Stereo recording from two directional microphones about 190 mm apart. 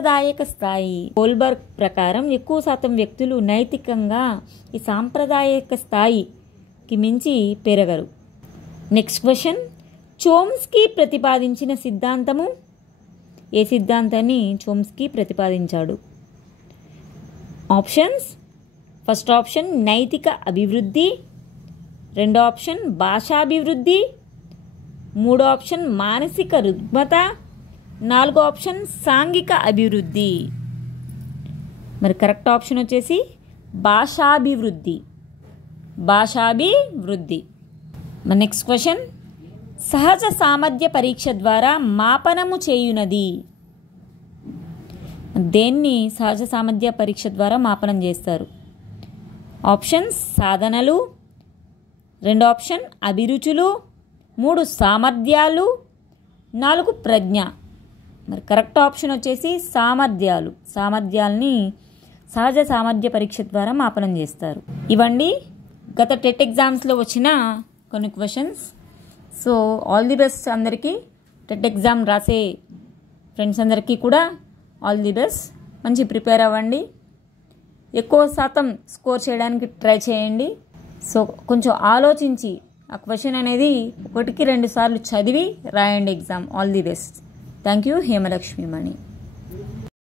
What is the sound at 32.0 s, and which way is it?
A woman's voice, 35° left (ahead or behind).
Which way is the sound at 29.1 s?
40° left (ahead or behind).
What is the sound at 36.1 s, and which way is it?
A woman's voice, 25° left (ahead or behind).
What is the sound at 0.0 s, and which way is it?
A woman's voice, 25° left (ahead or behind).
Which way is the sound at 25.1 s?
25° left (ahead or behind).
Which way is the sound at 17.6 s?
35° left (ahead or behind).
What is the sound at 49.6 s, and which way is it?
A woman's voice, 30° left (ahead or behind).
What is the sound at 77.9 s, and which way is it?
A woman's voice, 15° left (ahead or behind).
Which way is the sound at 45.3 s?
25° left (ahead or behind).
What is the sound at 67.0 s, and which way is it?
Speech, 50° left (ahead or behind).